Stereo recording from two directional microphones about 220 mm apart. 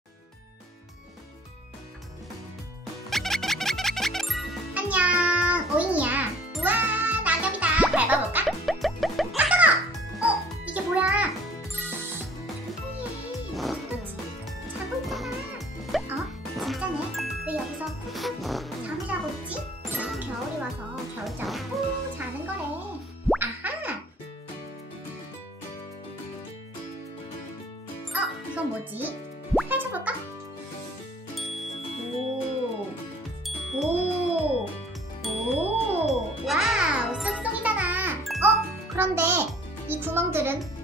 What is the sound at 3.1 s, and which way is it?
Music, centre (ahead or behind).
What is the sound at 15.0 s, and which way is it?
Music, centre (ahead or behind).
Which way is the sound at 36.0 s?
Centre (ahead or behind).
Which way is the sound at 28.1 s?
5° right (ahead or behind).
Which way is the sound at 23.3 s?
5° right (ahead or behind).